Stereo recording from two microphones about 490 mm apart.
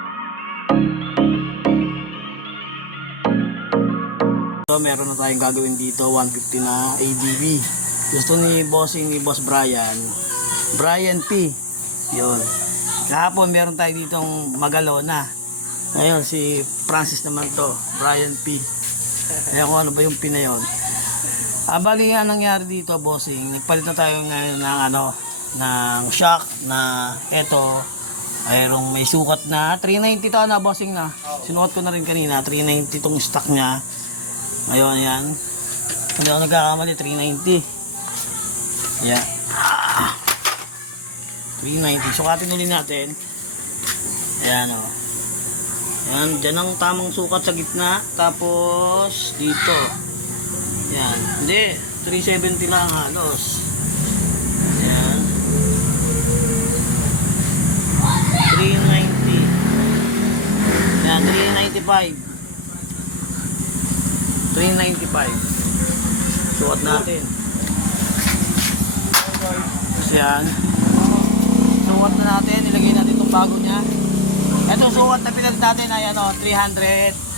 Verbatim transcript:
So, meron na tayong gagawin dito, one fifty na A D B. Gusto ni bossing ni Boss Brian, Brian P. Yun. Kahapon meron tayo ditong Magalona. Ngayon si Francis naman to, Brian P. Kaya kung ano ba yung P na yun. Ah, bali nga nangyari dito, bossing. Nagpalit na tayo ngayon ng ano, ng shock na eto. Ayong may sukat na three ninety to na, bossing na. Sinukat ko na rin kanina, three ninety tong stock niya. Ngayon, yan. Hindi ako nagkakamali, three ninety. Yan. three ninety. Sukatin ulit natin. Ayan, o. Yan, dyan ang tamang sukat sa gitna. Tapos, dito. Yan. Hindi, three seventy lang halos. Yan. three ninety. Yan, three ninety-five. three ninety-five. Sukat natin. So, yan. Sukat na natin. Ilagay natin itong bago niya. Ito sukat na pinalit natin ay ano, three hundred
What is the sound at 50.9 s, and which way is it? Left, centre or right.
Speech, right.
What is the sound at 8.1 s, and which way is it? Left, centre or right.
Speech, right.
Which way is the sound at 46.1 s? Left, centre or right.
Right.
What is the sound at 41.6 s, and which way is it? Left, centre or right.
Speech, right.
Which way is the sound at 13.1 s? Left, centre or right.
Right.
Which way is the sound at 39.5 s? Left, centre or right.
Right.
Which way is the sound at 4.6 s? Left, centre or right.
Right.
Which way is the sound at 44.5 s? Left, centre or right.
Right.